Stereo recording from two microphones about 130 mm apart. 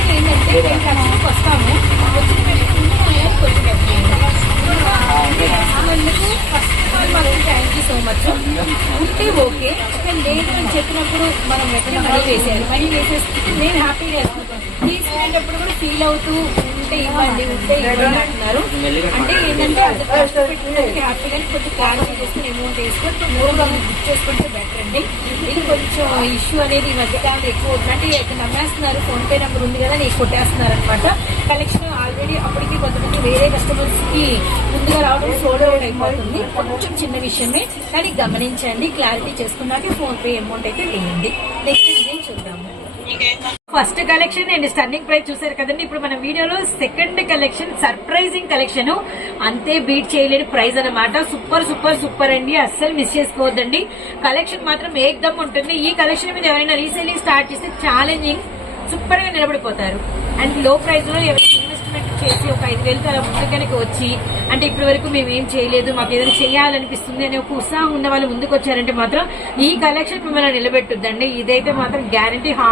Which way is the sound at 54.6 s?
15° right (ahead or behind).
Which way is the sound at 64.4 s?
15° right (ahead or behind).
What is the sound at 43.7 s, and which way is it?
A woman's voice, 10° right (ahead or behind).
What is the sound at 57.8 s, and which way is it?
A woman's voice, 15° right (ahead or behind).